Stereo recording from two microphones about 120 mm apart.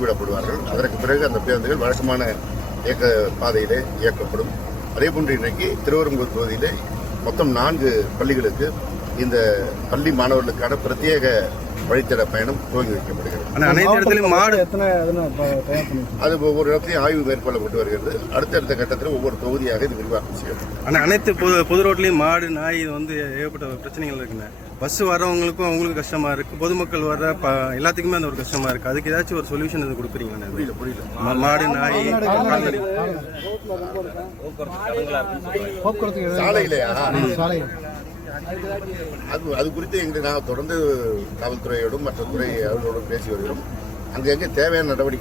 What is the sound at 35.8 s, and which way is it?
A man's voice, 45° right (ahead or behind).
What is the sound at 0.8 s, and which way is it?
Speech, centre (ahead or behind).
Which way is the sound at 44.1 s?
30° right (ahead or behind).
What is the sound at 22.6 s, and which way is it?
A man's voice, 15° right (ahead or behind).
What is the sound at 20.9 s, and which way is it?
Speech, 15° right (ahead or behind).